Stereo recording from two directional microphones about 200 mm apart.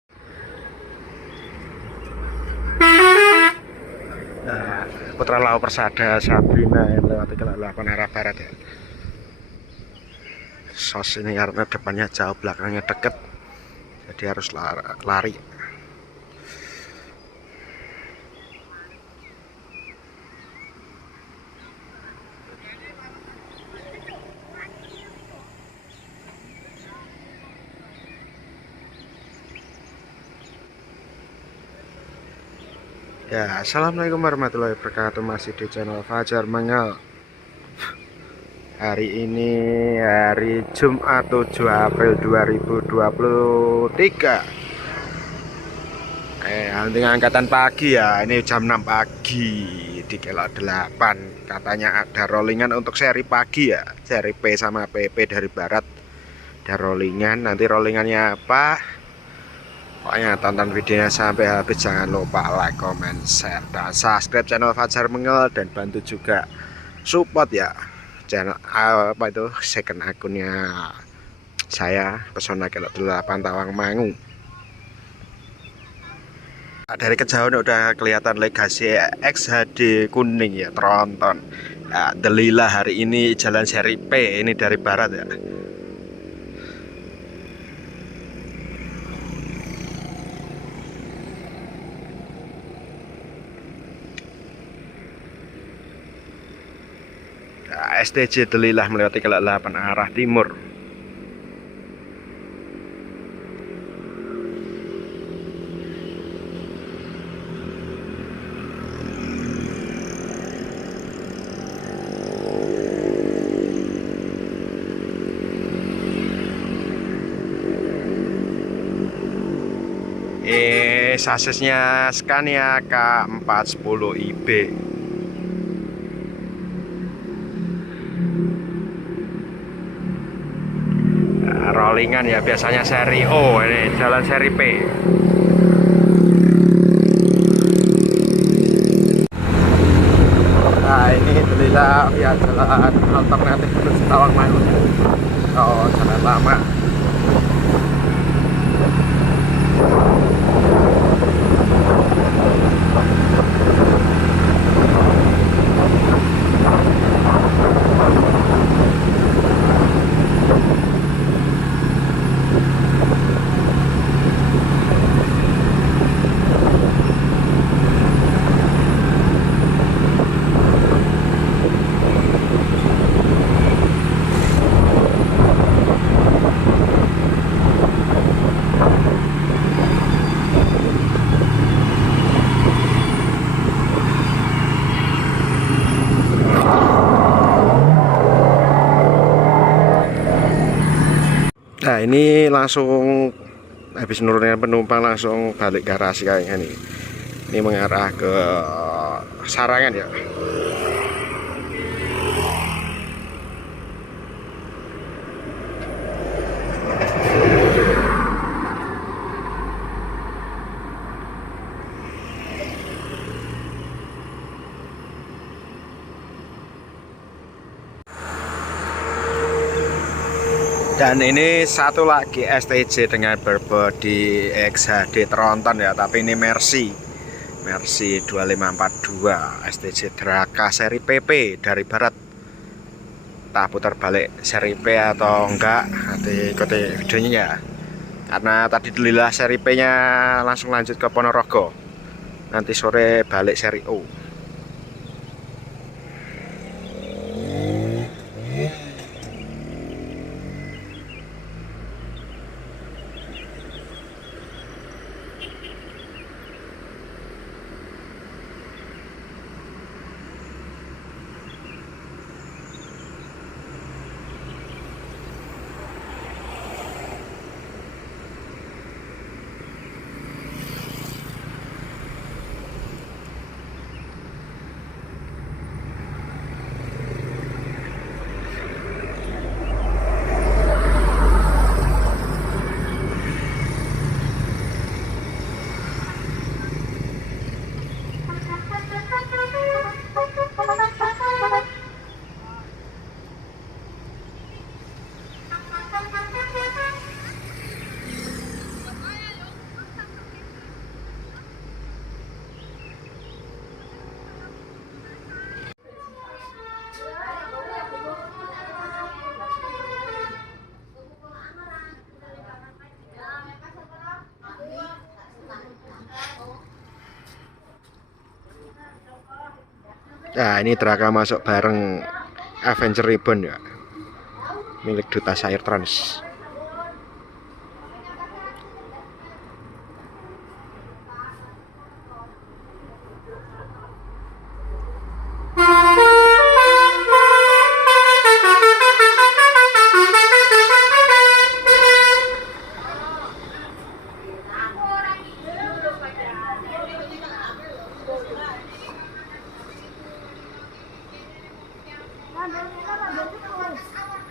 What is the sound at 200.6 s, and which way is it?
Vehicle, 40° right (ahead or behind).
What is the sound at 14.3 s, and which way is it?
Speech, 5° left (ahead or behind).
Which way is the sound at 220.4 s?
45° left (ahead or behind).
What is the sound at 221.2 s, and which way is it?
Speech, centre (ahead or behind).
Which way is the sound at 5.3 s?
5° left (ahead or behind).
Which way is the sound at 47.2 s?
20° right (ahead or behind).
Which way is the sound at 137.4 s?
35° right (ahead or behind).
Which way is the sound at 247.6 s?
30° left (ahead or behind).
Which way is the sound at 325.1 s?
Centre (ahead or behind).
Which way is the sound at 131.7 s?
10° left (ahead or behind).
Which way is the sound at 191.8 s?
5° left (ahead or behind).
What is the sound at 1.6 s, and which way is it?
Duck, 15° right (ahead or behind).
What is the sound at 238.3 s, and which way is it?
Speech, centre (ahead or behind).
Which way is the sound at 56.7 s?
15° left (ahead or behind).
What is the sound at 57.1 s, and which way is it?
Speech, centre (ahead or behind).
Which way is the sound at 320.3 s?
Centre (ahead or behind).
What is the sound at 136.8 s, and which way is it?
Vehicle, 15° right (ahead or behind).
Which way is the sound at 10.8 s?
5° right (ahead or behind).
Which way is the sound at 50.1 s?
5° right (ahead or behind).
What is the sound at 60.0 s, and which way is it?
Speech, 5° right (ahead or behind).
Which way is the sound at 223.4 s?
15° left (ahead or behind).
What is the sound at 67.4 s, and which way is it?
Speech, centre (ahead or behind).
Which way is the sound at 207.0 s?
40° left (ahead or behind).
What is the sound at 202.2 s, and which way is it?
Vehicle, 40° right (ahead or behind).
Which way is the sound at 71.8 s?
Centre (ahead or behind).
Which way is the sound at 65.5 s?
15° right (ahead or behind).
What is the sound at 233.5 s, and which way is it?
Speech, centre (ahead or behind).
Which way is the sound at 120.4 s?
Centre (ahead or behind).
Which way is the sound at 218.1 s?
20° right (ahead or behind).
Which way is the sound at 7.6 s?
5° right (ahead or behind).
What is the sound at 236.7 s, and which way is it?
Speech, centre (ahead or behind).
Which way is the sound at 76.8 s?
5° left (ahead or behind).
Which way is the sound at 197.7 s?
5° left (ahead or behind).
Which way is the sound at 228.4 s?
10° left (ahead or behind).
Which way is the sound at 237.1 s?
15° left (ahead or behind).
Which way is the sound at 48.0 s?
5° left (ahead or behind).